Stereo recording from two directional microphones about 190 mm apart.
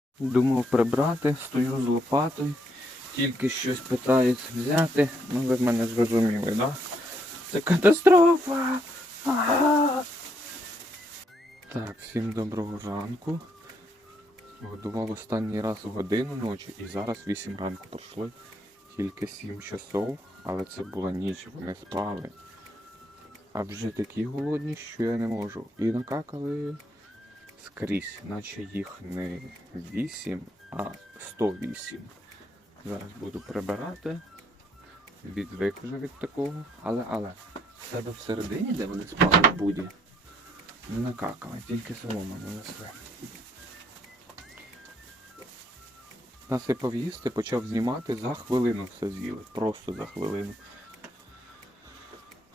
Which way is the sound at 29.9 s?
10° right (ahead or behind).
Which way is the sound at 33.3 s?
5° right (ahead or behind).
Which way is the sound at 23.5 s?
15° right (ahead or behind).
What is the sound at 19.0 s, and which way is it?
Speech, 15° right (ahead or behind).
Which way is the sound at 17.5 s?
30° right (ahead or behind).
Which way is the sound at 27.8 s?
10° right (ahead or behind).